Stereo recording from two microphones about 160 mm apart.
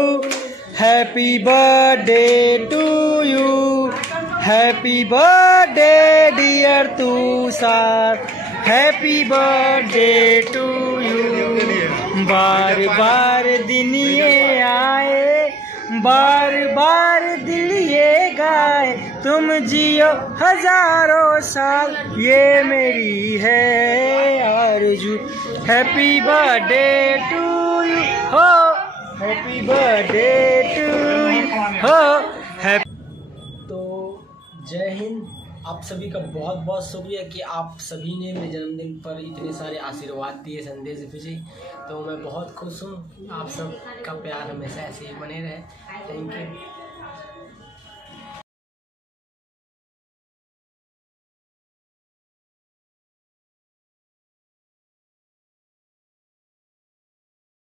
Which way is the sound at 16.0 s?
15° left (ahead or behind).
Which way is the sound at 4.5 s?
20° left (ahead or behind).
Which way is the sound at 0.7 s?
25° left (ahead or behind).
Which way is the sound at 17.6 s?
15° left (ahead or behind).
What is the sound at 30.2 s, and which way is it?
Speech, 15° left (ahead or behind).